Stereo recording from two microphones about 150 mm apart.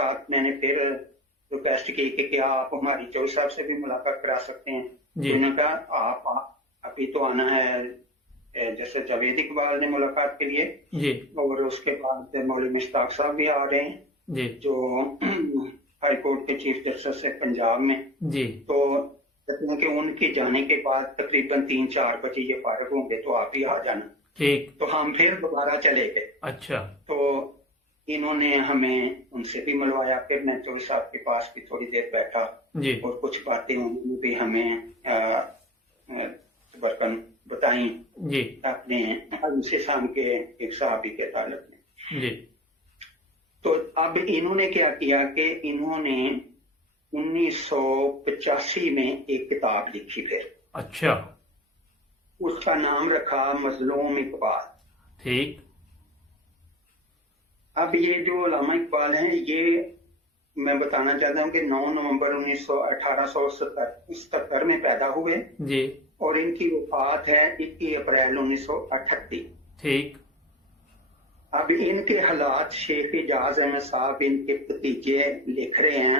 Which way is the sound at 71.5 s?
40° right (ahead or behind).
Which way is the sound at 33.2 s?
45° right (ahead or behind).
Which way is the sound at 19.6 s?
45° right (ahead or behind).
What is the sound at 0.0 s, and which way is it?
A man's voice, 45° right (ahead or behind).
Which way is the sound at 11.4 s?
45° right (ahead or behind).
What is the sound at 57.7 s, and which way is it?
Speech, 45° right (ahead or behind).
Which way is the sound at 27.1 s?
45° right (ahead or behind).